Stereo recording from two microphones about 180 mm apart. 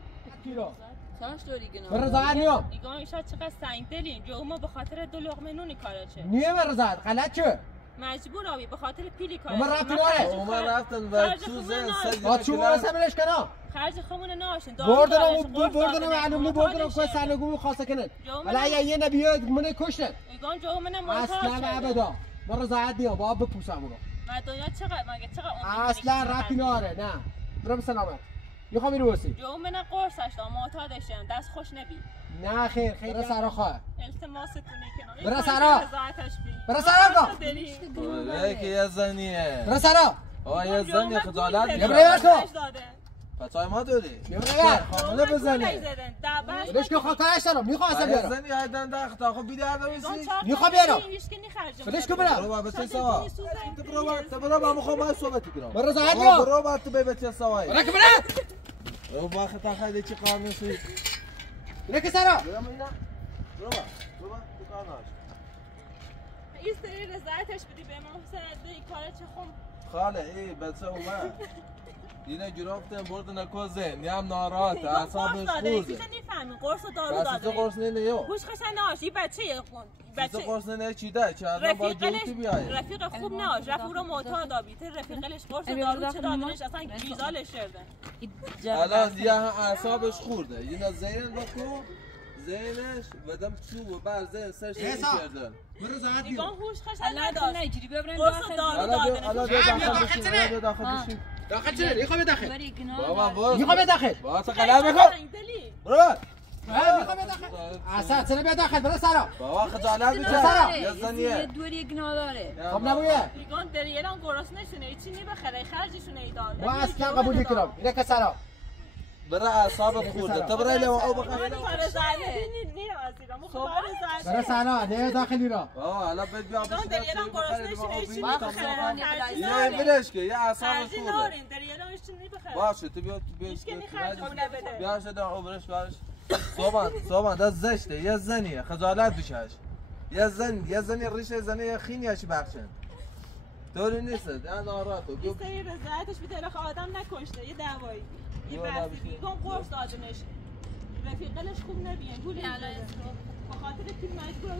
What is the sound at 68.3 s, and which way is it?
Speech, 30° right (ahead or behind).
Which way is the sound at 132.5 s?
15° right (ahead or behind).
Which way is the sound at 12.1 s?
15° left (ahead or behind).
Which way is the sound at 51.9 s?
25° left (ahead or behind).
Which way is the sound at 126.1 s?
15° right (ahead or behind).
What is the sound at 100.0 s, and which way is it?
Speech, 80° left.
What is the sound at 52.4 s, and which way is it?
A man's voice, 15° left (ahead or behind).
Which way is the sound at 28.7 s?
20° left (ahead or behind).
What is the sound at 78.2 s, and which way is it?
A man's voice, 10° right (ahead or behind).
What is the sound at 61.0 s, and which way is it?
Mechanisms, 50° left (ahead or behind).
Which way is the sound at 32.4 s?
25° left (ahead or behind).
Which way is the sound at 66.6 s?
60° right (ahead or behind).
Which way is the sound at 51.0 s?
15° right (ahead or behind).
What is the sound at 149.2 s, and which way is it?
A man's voice, 15° right (ahead or behind).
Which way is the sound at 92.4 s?
45° right (ahead or behind).